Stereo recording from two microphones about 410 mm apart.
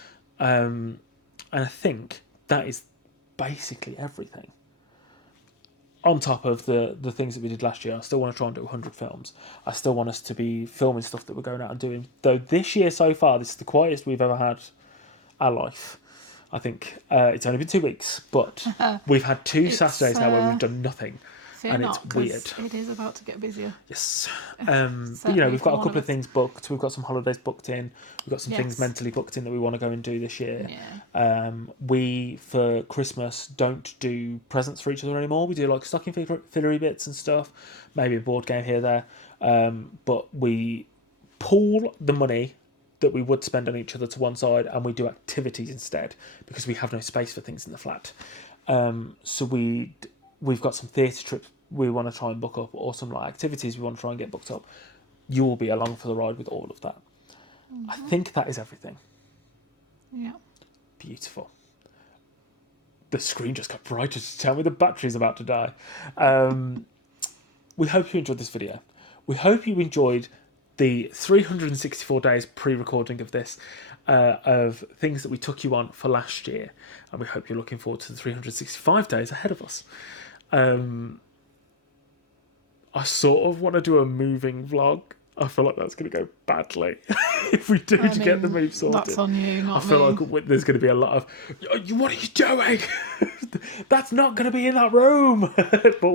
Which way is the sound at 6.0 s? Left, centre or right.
Left.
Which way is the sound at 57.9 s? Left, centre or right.
Centre.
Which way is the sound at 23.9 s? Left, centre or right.
Left.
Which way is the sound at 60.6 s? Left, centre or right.
Centre.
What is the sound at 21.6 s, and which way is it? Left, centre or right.
Speech, right.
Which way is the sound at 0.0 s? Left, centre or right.
Left.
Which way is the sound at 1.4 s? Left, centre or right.
Left.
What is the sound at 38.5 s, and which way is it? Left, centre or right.
Speech, centre.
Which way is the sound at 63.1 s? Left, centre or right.
Centre.